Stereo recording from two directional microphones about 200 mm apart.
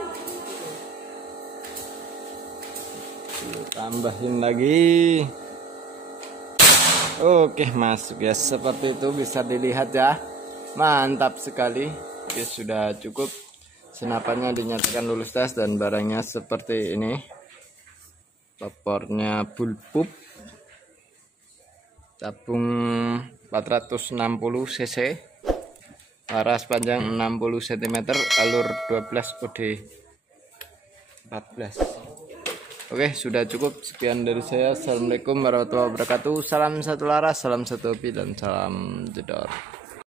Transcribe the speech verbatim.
Tambahin lagi. Oke, masuk ya, seperti itu bisa dilihat ya. Mantap sekali. Oke, sudah cukup. Senapannya dinyatakan lulus tes dan barangnya seperti ini. Topornya bullpup. Tabung empat ratus enam puluh cc. Laras panjang enam puluh sentimeter, alur dua belas O D empat belas. Oke, sudah cukup. Sekian dari saya. Assalamualaikum warahmatullahi wabarakatuh. Salam satu laras, salam satu hobi, dan salam jedor.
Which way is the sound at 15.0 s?
10° left (ahead or behind).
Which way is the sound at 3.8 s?
25° right (ahead or behind).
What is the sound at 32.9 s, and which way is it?
Speech, centre (ahead or behind).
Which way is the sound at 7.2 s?
35° right (ahead or behind).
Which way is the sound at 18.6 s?
5° left (ahead or behind).